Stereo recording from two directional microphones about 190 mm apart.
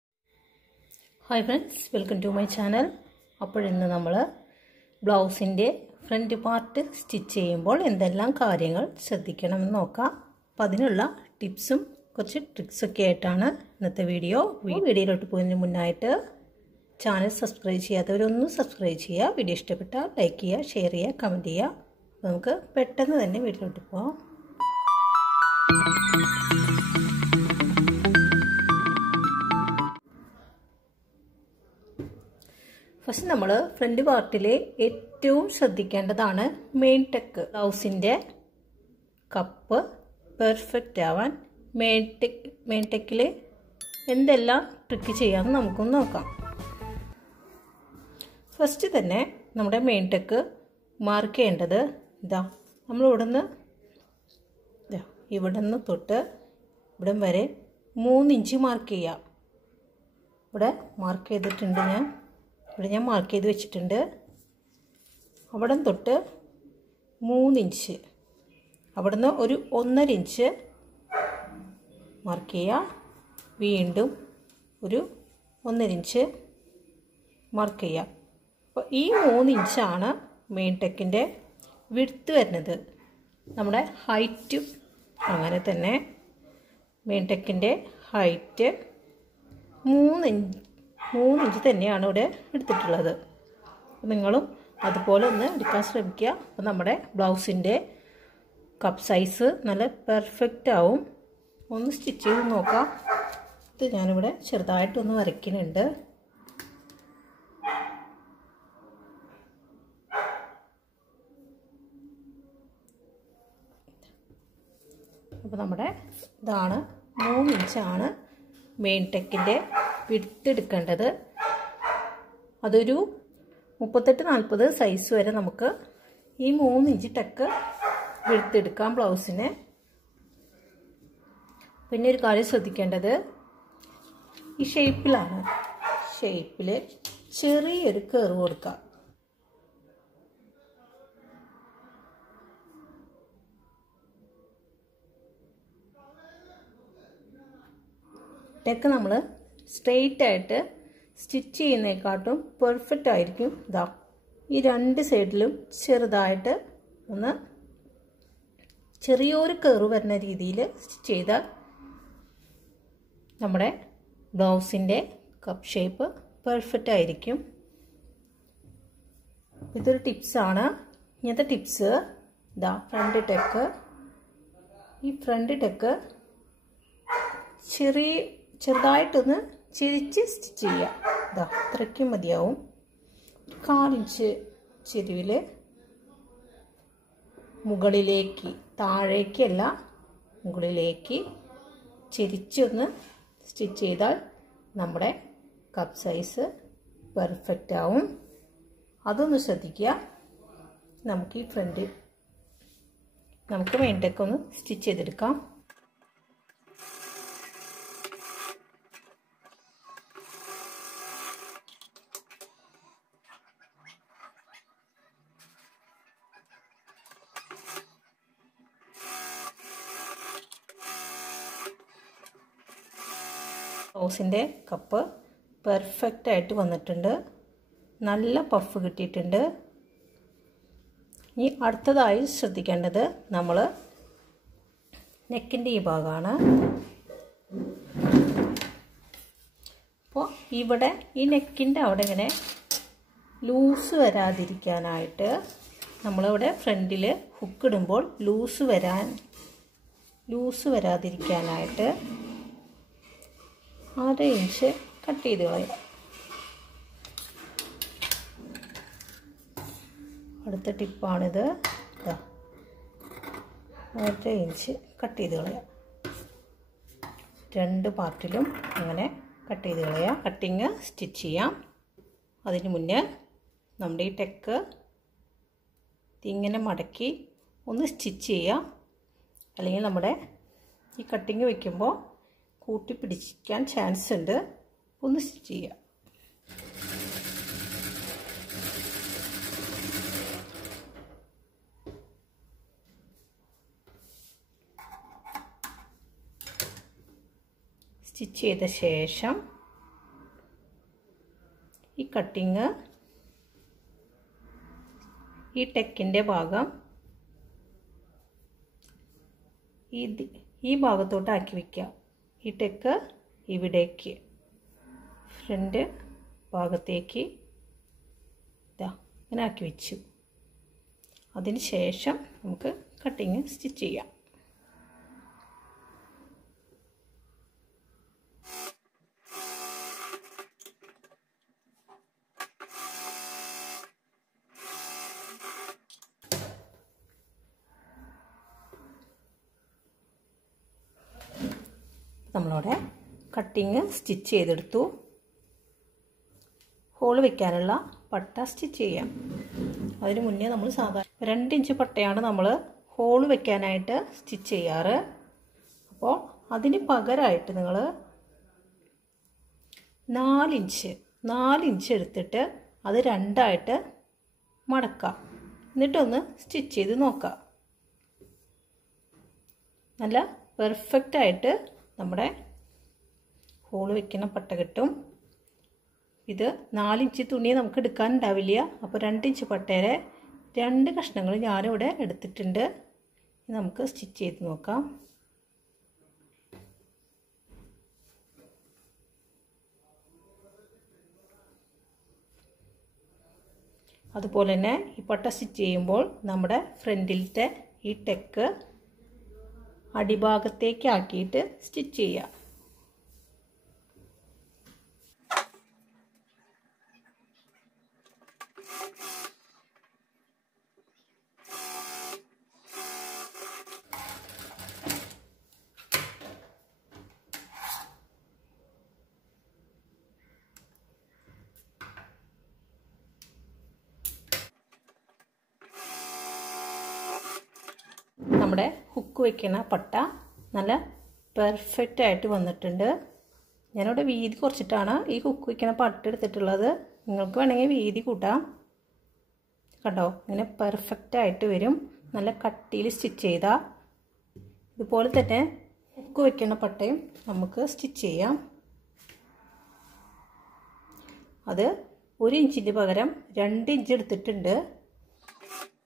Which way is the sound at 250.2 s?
5° right (ahead or behind).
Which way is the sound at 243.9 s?
15° left (ahead or behind).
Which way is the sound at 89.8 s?
5° left (ahead or behind).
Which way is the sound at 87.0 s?
5° left (ahead or behind).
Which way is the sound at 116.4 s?
20° right (ahead or behind).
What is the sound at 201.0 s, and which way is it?
Speech, 20° left (ahead or behind).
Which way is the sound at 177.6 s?
10° left (ahead or behind).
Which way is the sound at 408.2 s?
Centre (ahead or behind).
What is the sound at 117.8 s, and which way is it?
Speech, 15° right (ahead or behind).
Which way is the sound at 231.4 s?
Centre (ahead or behind).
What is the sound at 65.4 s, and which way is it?
Speech, centre (ahead or behind).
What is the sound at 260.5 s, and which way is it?
Speech, 5° left (ahead or behind).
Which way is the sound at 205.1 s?
5° left (ahead or behind).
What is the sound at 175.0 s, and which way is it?
A woman's voice, 20° left (ahead or behind).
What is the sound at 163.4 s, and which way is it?
A woman's voice, 5° left (ahead or behind).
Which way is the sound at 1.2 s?
5° left (ahead or behind).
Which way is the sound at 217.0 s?
Centre (ahead or behind).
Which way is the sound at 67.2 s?
Centre (ahead or behind).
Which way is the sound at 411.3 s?
Centre (ahead or behind).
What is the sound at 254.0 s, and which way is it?
Speech, 5° left (ahead or behind).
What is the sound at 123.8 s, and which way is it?
A woman's voice, 15° left (ahead or behind).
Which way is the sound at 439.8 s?
5° right (ahead or behind).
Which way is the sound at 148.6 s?
15° left (ahead or behind).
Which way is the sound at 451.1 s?
15° right (ahead or behind).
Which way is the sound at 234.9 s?
10° right (ahead or behind).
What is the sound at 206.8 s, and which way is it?
Printer, centre (ahead or behind).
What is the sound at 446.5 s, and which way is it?
Speech, 25° right (ahead or behind).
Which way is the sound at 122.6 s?
5° left (ahead or behind).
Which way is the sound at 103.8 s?
25° left (ahead or behind).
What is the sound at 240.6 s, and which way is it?
Speech, 10° left (ahead or behind).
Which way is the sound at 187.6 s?
20° left (ahead or behind).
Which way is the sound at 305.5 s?
5° right (ahead or behind).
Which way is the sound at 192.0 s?
25° left (ahead or behind).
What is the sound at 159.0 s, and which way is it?
A woman's voice, 15° left (ahead or behind).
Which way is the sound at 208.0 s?
5° left (ahead or behind).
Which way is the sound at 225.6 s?
Centre (ahead or behind).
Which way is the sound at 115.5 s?
5° right (ahead or behind).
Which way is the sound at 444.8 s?
10° right (ahead or behind).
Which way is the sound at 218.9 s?
5° right (ahead or behind).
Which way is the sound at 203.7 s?
Centre (ahead or behind).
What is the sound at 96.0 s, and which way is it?
A woman's voice, 5° left (ahead or behind).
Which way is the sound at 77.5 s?
Centre (ahead or behind).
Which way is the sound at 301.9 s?
5° right (ahead or behind).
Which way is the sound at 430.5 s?
5° right (ahead or behind).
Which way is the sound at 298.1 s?
10° right (ahead or behind).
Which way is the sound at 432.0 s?
5° right (ahead or behind).